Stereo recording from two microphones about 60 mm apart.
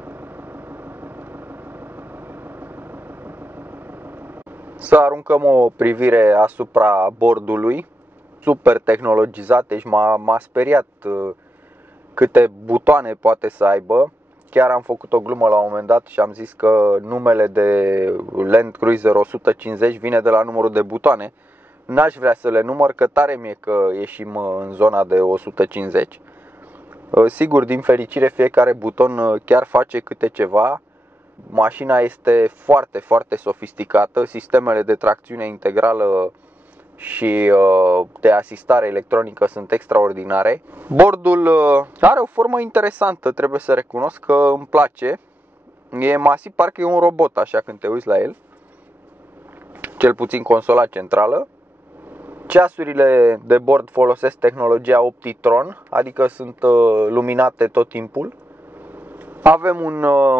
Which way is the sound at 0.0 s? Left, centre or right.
Right.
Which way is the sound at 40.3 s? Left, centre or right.
Right.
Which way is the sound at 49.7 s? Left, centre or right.
Right.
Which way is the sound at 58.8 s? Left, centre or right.
Right.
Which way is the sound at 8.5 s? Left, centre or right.
Right.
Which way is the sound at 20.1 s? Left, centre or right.
Right.